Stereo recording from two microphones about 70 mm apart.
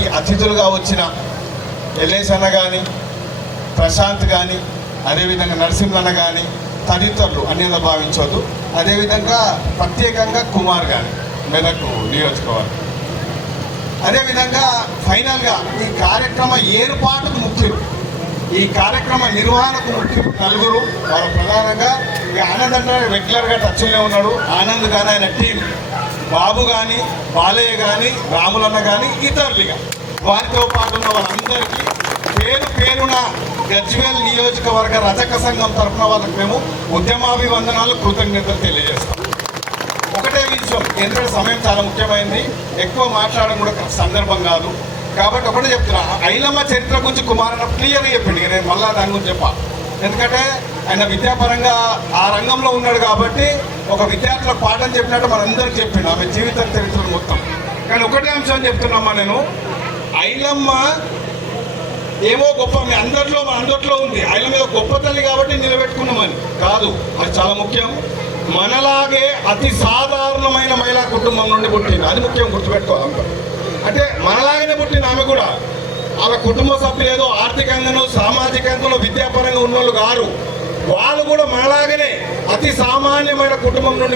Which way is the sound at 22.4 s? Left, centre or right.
Left.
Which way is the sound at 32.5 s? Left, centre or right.
Left.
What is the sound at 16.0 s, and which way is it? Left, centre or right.
Speech, left.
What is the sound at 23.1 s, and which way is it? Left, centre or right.
A man's voice, centre.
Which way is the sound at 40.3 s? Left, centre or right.
Left.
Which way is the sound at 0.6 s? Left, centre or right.
Left.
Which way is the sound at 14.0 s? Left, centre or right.
Left.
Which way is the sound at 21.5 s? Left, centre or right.
Left.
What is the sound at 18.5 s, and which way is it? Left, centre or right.
A man's voice, left.